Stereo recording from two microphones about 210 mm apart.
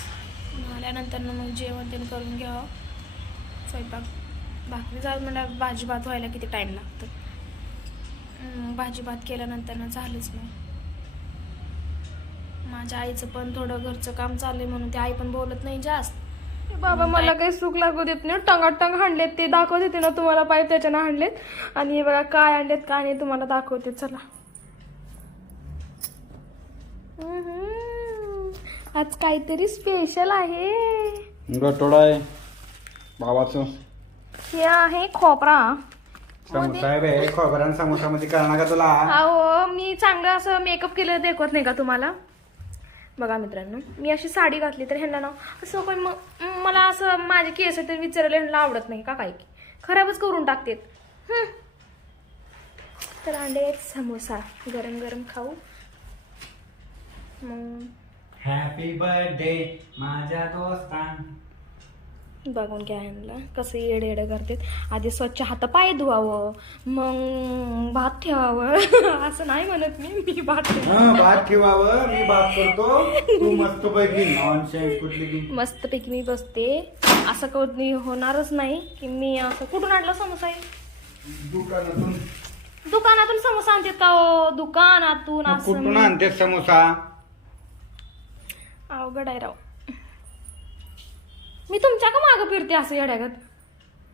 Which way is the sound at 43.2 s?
15° right (ahead or behind).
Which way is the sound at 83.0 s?
10° right (ahead or behind).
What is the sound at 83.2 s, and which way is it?
Speech, 35° right (ahead or behind).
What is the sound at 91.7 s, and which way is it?
Speech, 25° right (ahead or behind).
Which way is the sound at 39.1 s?
10° right (ahead or behind).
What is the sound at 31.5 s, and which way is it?
Speech, 5° left (ahead or behind).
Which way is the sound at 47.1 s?
10° right (ahead or behind).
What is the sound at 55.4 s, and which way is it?
A woman's voice, 25° right (ahead or behind).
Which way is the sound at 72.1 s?
35° right (ahead or behind).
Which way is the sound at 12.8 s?
5° right (ahead or behind).